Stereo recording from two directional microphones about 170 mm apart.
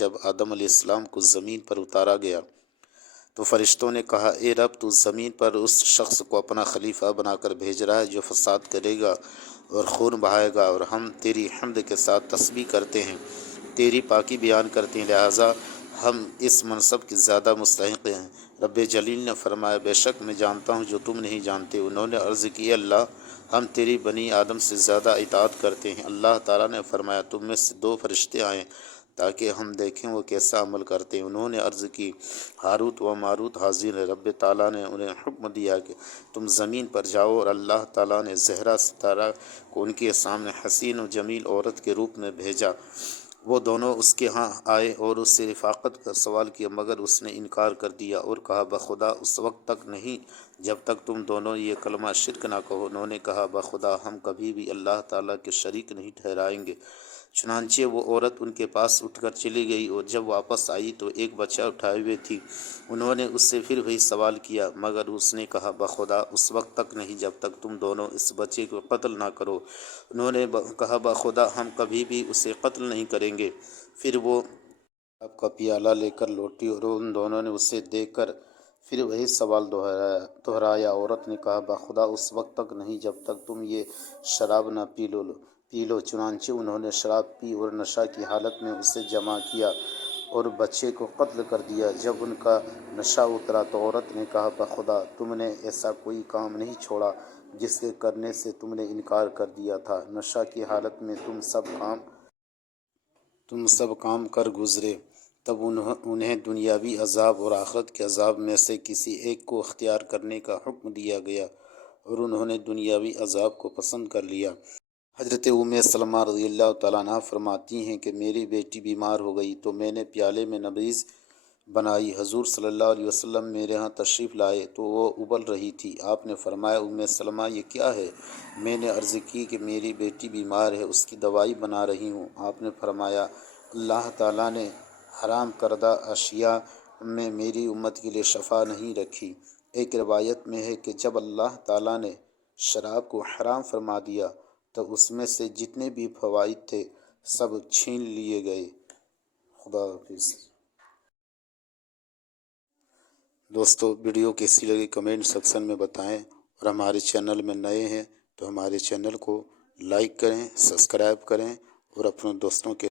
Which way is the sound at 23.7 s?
45° left (ahead or behind).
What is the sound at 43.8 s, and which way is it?
Speech, 45° left (ahead or behind).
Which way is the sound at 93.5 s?
15° left (ahead or behind).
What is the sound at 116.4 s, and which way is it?
Speech, 40° left (ahead or behind).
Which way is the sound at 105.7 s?
30° left (ahead or behind).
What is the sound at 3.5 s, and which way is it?
Speech, 50° left (ahead or behind).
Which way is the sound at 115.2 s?
50° left (ahead or behind).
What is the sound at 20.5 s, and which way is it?
Speech, 30° left (ahead or behind).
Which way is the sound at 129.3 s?
35° left (ahead or behind).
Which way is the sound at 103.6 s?
40° left (ahead or behind).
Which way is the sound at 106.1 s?
45° left (ahead or behind).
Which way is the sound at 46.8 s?
45° left (ahead or behind).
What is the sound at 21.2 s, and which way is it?
Speech, 45° left (ahead or behind).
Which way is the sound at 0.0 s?
50° left (ahead or behind).